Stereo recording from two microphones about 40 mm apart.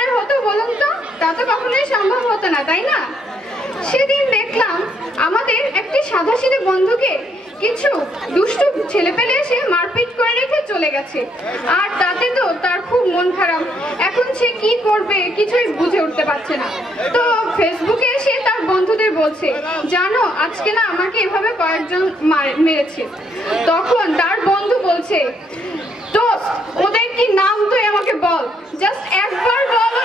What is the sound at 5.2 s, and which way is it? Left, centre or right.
A woman's voice, left.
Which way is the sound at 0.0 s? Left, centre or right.
Left.